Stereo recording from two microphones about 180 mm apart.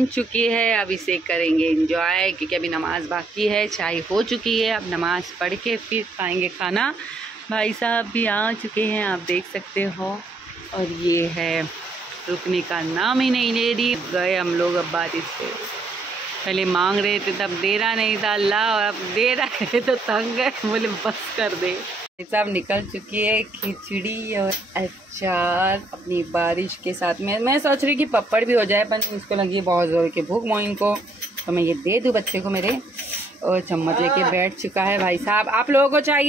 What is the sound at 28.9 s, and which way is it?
Speech, 30° right (ahead or behind).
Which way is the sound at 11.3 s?
Centre (ahead or behind).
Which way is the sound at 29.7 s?
10° right (ahead or behind).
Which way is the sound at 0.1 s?
5° left (ahead or behind).